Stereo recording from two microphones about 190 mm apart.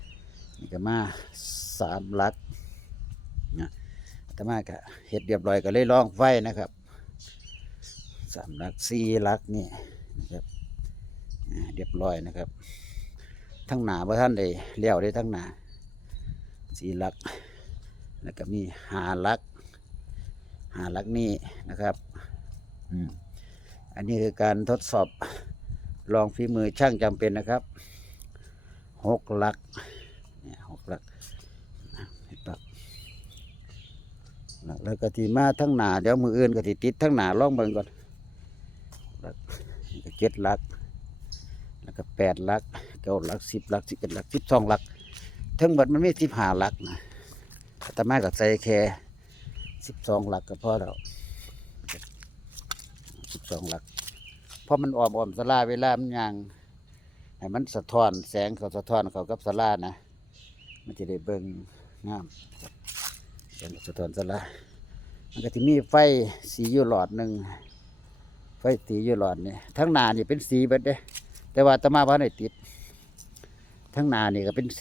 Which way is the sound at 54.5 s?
10° left (ahead or behind).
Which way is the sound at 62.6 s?
15° right (ahead or behind).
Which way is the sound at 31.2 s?
10° right (ahead or behind).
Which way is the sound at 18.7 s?
Centre (ahead or behind).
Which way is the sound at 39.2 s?
10° left (ahead or behind).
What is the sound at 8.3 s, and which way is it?
Speech, 5° right (ahead or behind).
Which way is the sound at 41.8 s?
5° left (ahead or behind).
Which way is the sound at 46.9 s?
5° left (ahead or behind).